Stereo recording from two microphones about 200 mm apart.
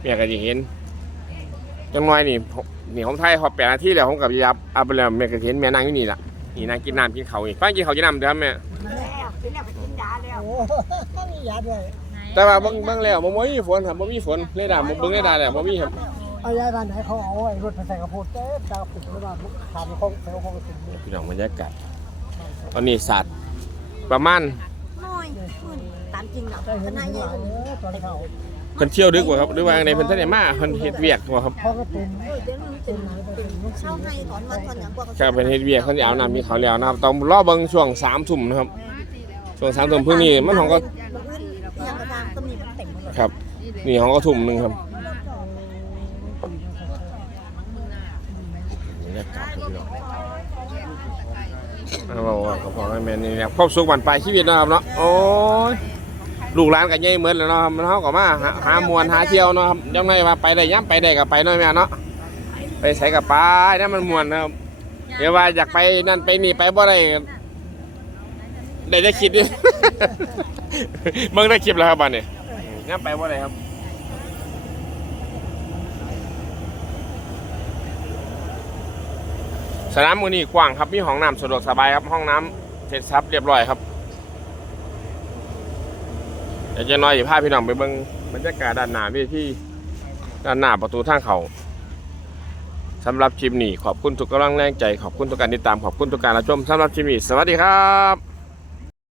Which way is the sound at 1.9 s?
15° right (ahead or behind).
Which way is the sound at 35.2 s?
35° right (ahead or behind).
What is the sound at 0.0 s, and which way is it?
Speech, 35° right (ahead or behind).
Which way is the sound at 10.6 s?
30° right (ahead or behind).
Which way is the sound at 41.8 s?
15° right (ahead or behind).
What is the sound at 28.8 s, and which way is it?
Speech, 40° right (ahead or behind).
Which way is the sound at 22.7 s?
30° right (ahead or behind).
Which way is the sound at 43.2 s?
35° right (ahead or behind).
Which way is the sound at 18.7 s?
10° left (ahead or behind).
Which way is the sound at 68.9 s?
35° right (ahead or behind).